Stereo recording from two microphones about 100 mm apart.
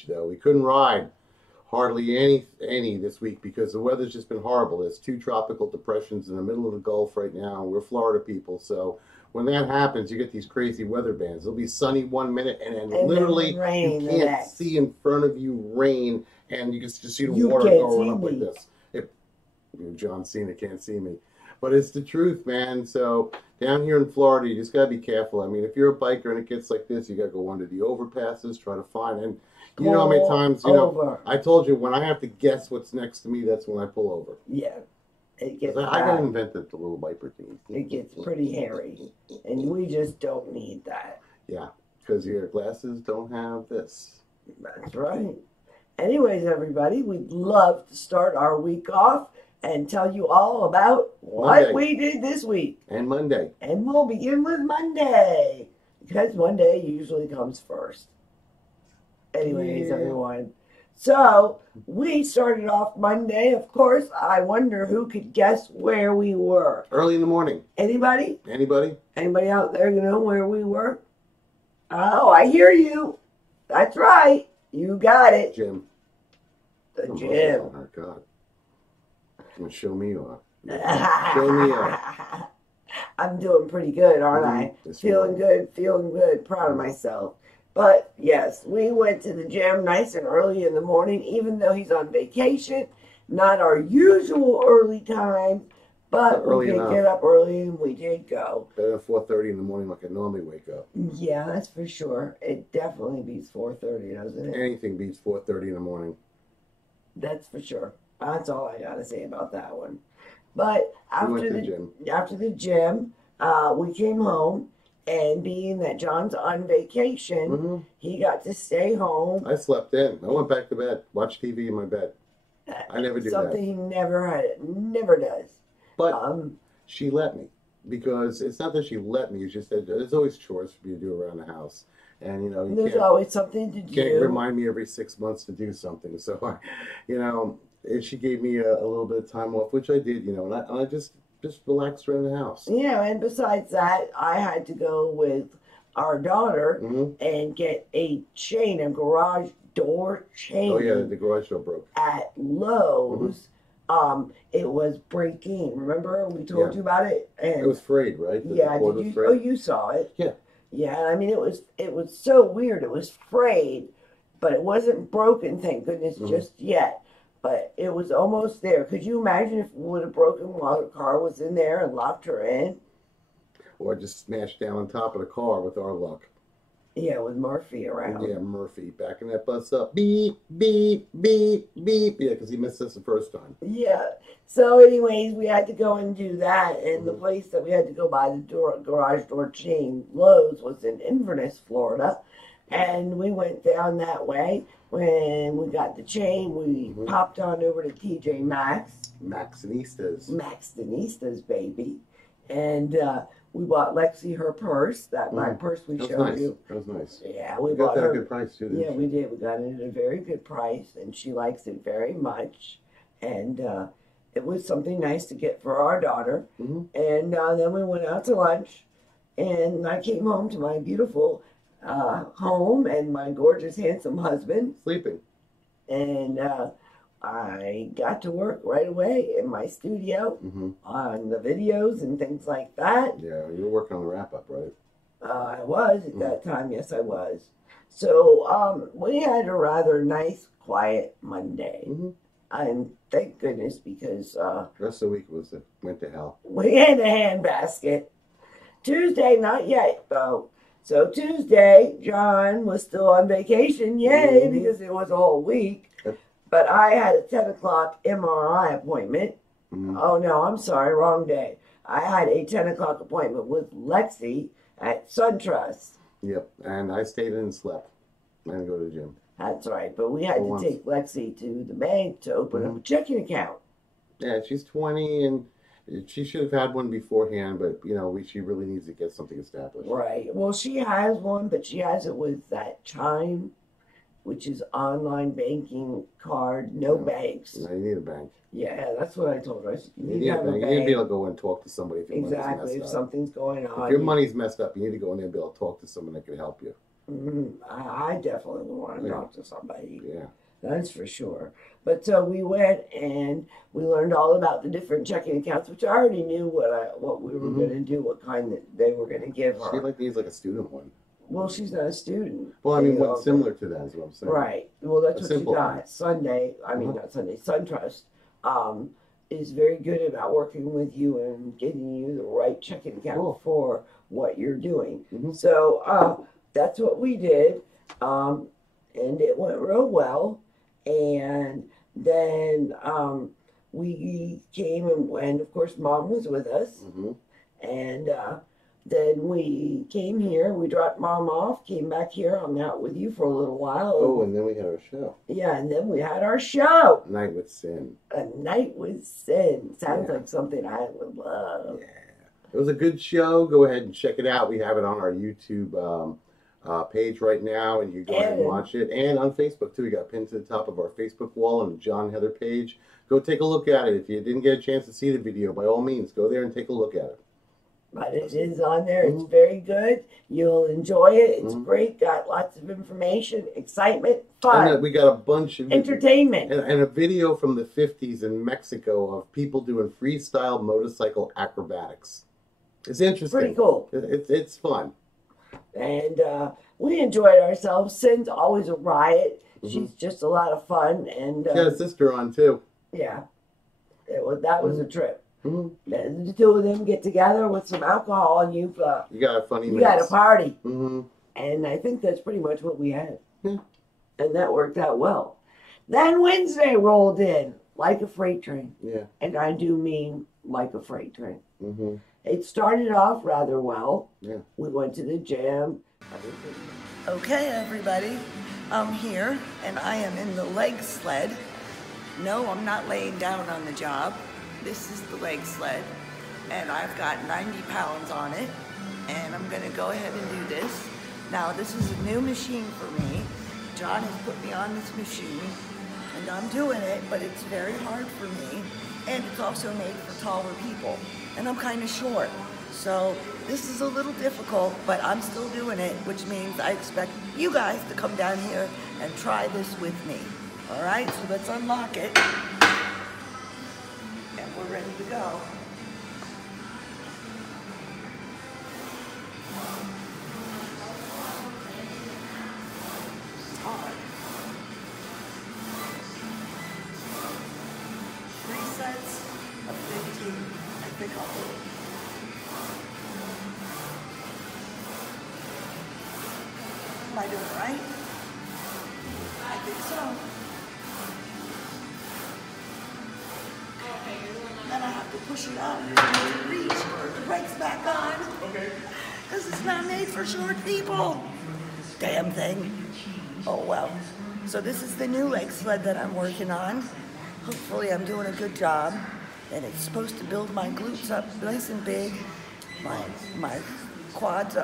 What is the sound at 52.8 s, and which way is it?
Speech, 5° right (ahead or behind).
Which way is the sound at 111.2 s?
Centre (ahead or behind).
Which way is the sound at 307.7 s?
5° left (ahead or behind).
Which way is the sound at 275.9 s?
10° right (ahead or behind).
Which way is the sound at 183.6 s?
10° left (ahead or behind).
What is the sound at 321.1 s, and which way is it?
Speech, 10° left (ahead or behind).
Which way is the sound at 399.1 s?
5° right (ahead or behind).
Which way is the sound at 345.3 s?
5° left (ahead or behind).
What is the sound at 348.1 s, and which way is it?
Speech, 15° left (ahead or behind).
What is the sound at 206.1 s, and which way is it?
Speech, 5° right (ahead or behind).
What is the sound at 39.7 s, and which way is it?
Speech, 10° left (ahead or behind).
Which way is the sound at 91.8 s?
10° left (ahead or behind).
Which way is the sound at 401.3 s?
10° left (ahead or behind).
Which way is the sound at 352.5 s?
10° right (ahead or behind).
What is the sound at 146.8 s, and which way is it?
Speech, 5° right (ahead or behind).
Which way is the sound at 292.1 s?
10° left (ahead or behind).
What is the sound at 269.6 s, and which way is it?
Speech, 10° left (ahead or behind).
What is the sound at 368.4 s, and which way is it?
Speech, 10° left (ahead or behind).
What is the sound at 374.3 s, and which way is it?
Speech, 5° right (ahead or behind).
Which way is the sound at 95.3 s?
Centre (ahead or behind).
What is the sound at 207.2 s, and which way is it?
Speech, 10° left (ahead or behind).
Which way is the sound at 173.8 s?
5° right (ahead or behind).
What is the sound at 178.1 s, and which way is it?
Speech, 10° right (ahead or behind).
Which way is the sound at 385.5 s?
10° left (ahead or behind).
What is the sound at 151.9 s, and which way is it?
Speech, 10° left (ahead or behind).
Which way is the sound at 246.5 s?
10° left (ahead or behind).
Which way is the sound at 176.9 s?
10° left (ahead or behind).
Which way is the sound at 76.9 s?
10° left (ahead or behind).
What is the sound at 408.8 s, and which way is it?
Speech, 10° right (ahead or behind).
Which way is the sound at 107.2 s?
10° left (ahead or behind).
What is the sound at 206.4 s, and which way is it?
Speech, centre (ahead or behind).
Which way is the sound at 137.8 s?
5° right (ahead or behind).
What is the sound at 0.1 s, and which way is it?
Speech, 10° right (ahead or behind).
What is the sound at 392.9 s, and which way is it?
Speech, 5° left (ahead or behind).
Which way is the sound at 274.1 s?
5° right (ahead or behind).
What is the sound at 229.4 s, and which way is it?
Speech, 10° left (ahead or behind).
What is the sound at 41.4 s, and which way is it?
Speech, 10° right (ahead or behind).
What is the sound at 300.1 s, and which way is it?
Speech, 10° right (ahead or behind).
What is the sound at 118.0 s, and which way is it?
Speech, 10° left (ahead or behind).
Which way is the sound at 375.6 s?
10° left (ahead or behind).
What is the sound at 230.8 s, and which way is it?
Speech, 10° left (ahead or behind).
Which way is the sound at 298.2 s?
5° left (ahead or behind).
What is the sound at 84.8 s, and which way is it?
Speech, 10° right (ahead or behind).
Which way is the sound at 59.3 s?
Centre (ahead or behind).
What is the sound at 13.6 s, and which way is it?
Speech, 10° left (ahead or behind).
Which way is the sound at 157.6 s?
5° right (ahead or behind).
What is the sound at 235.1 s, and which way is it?
Speech, 10° left (ahead or behind).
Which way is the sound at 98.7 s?
5° right (ahead or behind).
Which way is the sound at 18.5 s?
10° right (ahead or behind).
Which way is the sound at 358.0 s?
5° left (ahead or behind).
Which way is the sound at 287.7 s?
5° right (ahead or behind).